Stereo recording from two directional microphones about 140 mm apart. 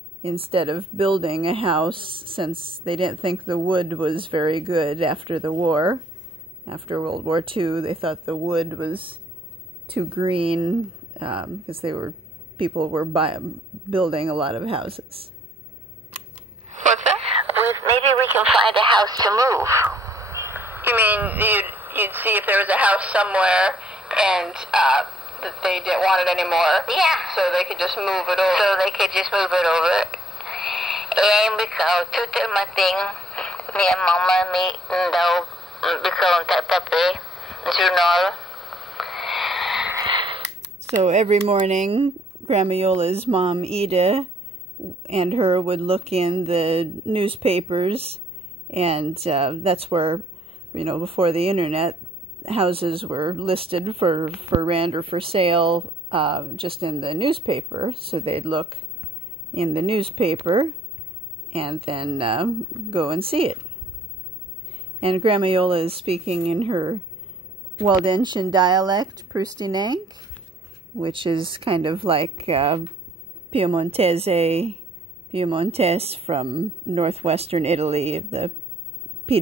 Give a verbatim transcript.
instead of building a house, since they didn't think the wood was very good after the war. After World War Two, they thought the wood was too green, um, because they were people were buy, building a lot of houses. What's that? Well, maybe we can find a house to move. You mean you'd, you'd see if there was a house somewhere and uh, that they didn't want it anymore? Yeah. So they could just move it over. So they could just move it over. And because tutor mating ni mama mi daw because tatapi journal. So every morning, Grandma Yola's mom, Ida, and her would look in the newspapers, and uh, that's where, you know, before the internet, houses were listed for, for rent or for sale uh, just in the newspaper. So they'd look in the newspaper and then uh, go and see it. And Grandma Yola is speaking in her Waldensian dialect, Prustinenc, which is kind of like uh, Piemontese, Piemontes from northwestern Italy, the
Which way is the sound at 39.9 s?
35° right (ahead or behind).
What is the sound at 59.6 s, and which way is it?
Speech, 40° right (ahead or behind).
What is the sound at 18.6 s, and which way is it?
Speech, 40° right (ahead or behind).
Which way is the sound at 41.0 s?
50° right (ahead or behind).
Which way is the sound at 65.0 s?
40° right (ahead or behind).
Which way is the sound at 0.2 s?
40° right (ahead or behind).